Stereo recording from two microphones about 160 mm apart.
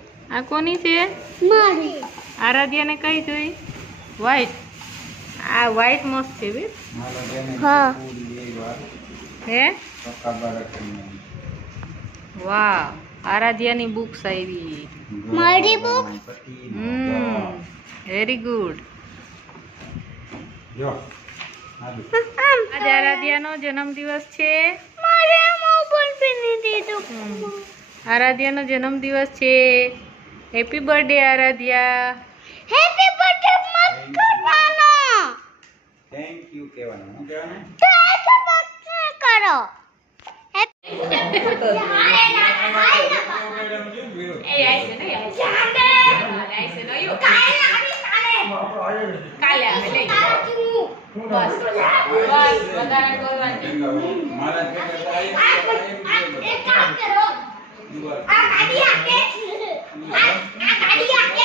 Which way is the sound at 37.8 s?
25° left (ahead or behind).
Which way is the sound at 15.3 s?
30° left (ahead or behind).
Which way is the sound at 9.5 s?
15° left (ahead or behind).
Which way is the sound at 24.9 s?
10° left (ahead or behind).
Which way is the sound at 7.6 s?
10° right (ahead or behind).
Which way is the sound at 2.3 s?
Centre (ahead or behind).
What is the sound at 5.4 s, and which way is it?
A woman's voice, 10° left (ahead or behind).